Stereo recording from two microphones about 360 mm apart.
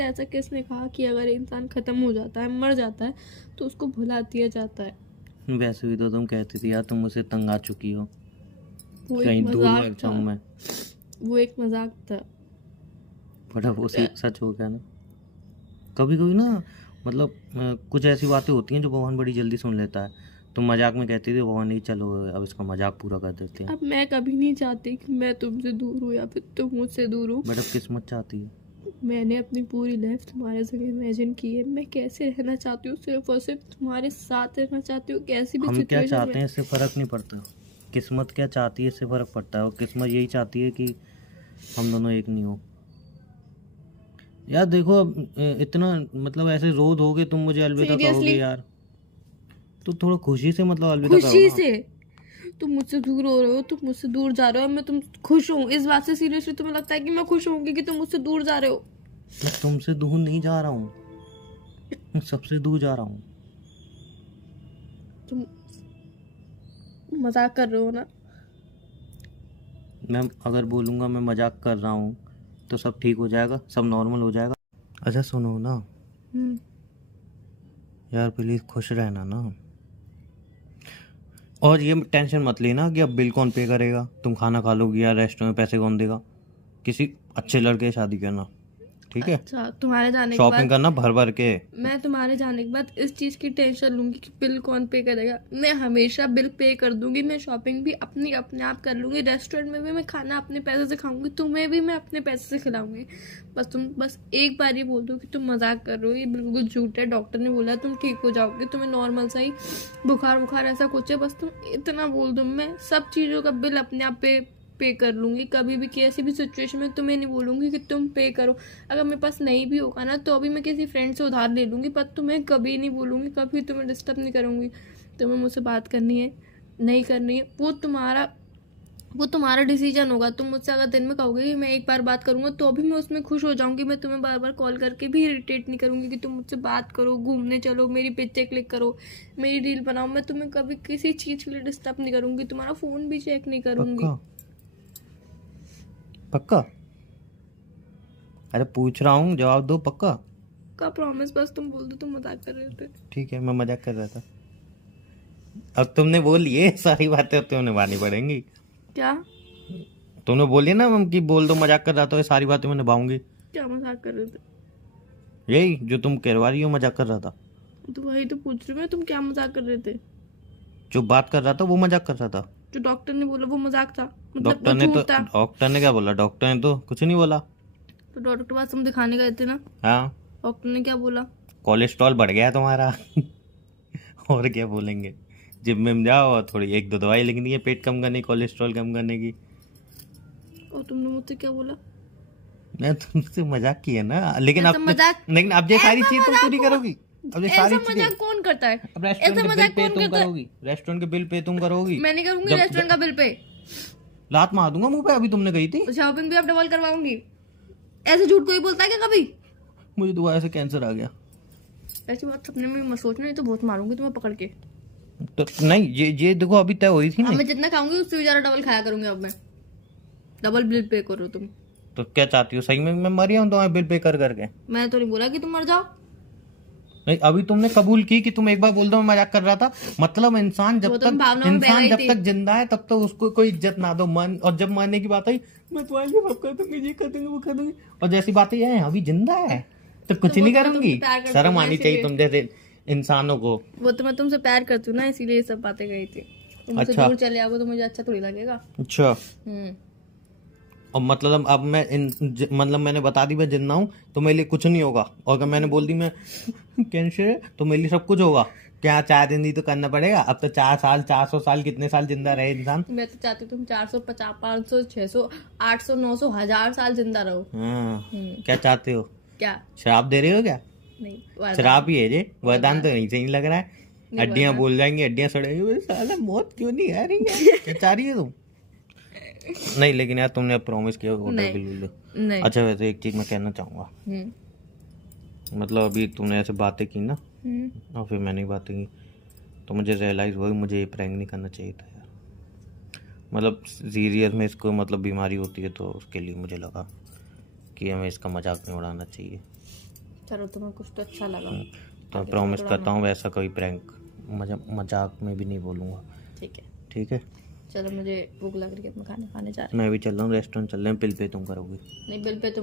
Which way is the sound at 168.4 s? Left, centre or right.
Right.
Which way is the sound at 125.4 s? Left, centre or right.
Right.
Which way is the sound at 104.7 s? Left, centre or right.
Right.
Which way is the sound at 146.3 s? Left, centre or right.
Right.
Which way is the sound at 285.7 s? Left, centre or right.
Right.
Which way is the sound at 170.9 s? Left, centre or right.
Right.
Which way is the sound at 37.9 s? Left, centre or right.
Right.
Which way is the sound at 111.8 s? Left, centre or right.
Right.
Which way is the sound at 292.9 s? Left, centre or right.
Right.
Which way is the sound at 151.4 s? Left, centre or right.
Right.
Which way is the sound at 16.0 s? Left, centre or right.
Right.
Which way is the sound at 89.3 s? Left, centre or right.
Right.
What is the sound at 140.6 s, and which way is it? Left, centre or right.
Speech, right.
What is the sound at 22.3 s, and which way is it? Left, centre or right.
A woman's voice, right.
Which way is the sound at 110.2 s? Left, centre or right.
Right.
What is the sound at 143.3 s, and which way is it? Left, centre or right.
Speech, right.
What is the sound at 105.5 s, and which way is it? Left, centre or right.
A woman's voice, right.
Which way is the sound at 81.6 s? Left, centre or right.
Right.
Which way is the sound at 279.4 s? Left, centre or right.
Right.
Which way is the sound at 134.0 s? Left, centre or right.
Right.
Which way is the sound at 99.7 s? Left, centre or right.
Right.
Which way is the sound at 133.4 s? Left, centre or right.
Right.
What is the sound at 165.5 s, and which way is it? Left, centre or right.
Speech, right.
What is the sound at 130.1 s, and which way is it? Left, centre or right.
Speech, right.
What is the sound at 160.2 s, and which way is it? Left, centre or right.
Speech, right.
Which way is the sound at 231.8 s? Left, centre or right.
Right.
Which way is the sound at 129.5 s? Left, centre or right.
Right.